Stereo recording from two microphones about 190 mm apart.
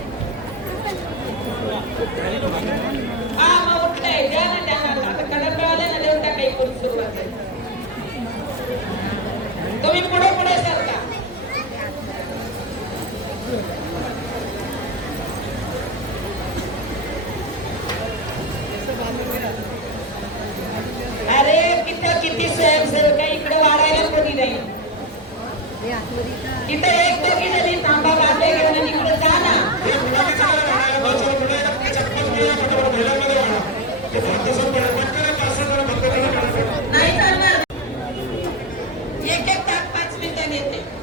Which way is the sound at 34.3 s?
40° left (ahead or behind).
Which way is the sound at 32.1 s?
35° left (ahead or behind).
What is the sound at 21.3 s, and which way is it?
Music, 40° left (ahead or behind).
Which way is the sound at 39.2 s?
40° left (ahead or behind).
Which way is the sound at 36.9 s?
50° left (ahead or behind).